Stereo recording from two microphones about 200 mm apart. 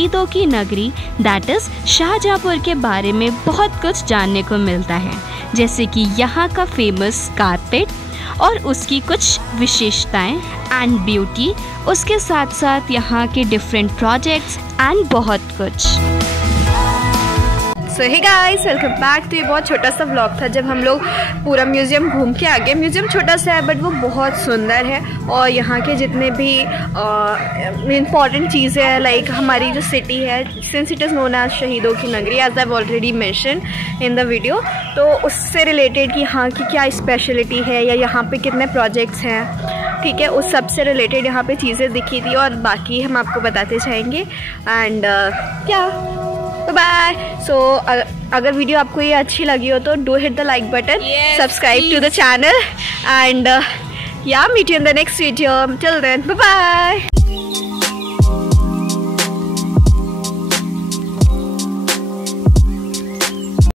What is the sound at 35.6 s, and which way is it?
A woman's voice, 10° left (ahead or behind).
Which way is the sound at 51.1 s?
25° left (ahead or behind).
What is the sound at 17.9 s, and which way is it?
A woman's voice, 15° left (ahead or behind).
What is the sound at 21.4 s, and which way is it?
A woman's voice, 15° left (ahead or behind).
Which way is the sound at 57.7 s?
Centre (ahead or behind).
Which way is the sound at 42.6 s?
10° left (ahead or behind).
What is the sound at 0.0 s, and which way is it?
Speech, centre (ahead or behind).